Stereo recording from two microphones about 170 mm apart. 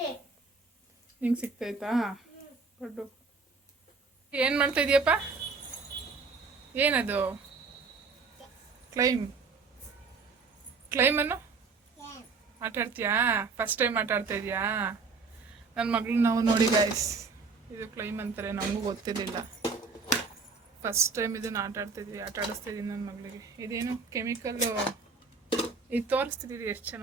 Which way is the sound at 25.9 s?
10° right (ahead or behind).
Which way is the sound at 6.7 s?
10° right (ahead or behind).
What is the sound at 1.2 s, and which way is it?
Speech, 5° right (ahead or behind).